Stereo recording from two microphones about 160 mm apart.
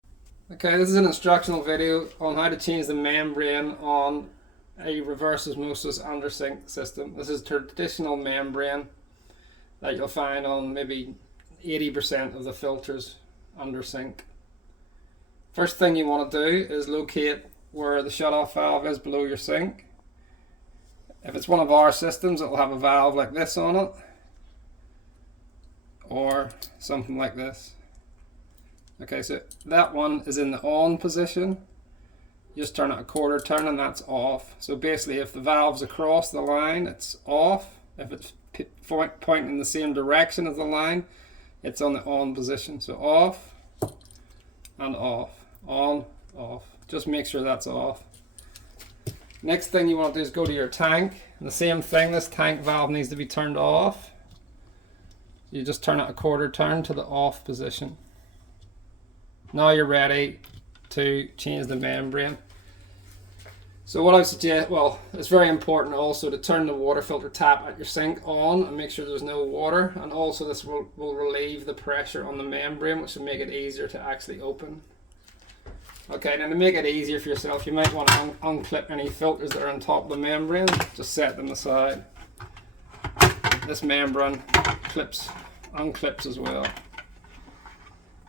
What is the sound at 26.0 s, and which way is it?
Speech, 60° right (ahead or behind).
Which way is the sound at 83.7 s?
50° right (ahead or behind).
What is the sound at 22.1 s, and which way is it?
Speech, 65° right (ahead or behind).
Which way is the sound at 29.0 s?
60° right (ahead or behind).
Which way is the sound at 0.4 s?
35° right (ahead or behind).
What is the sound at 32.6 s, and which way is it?
Speech, 60° right (ahead or behind).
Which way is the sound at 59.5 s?
40° right (ahead or behind).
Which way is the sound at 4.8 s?
35° right (ahead or behind).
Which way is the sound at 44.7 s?
55° right (ahead or behind).